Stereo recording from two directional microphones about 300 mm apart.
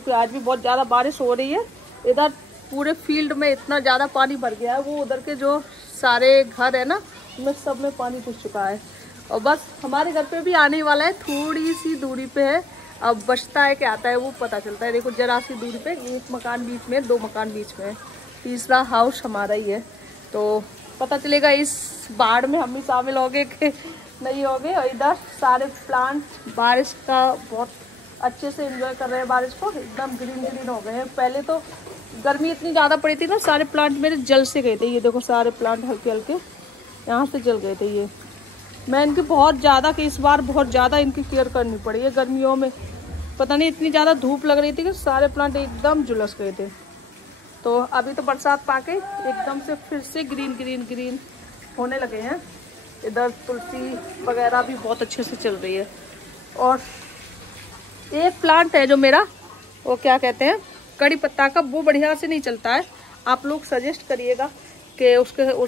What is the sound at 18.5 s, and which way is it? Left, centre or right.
A woman's voice, centre.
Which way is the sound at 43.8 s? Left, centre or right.
Centre.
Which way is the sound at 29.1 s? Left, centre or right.
Centre.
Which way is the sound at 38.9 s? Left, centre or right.
Centre.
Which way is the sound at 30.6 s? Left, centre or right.
Centre.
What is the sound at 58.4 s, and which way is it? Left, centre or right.
Speech, centre.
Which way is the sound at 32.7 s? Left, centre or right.
Centre.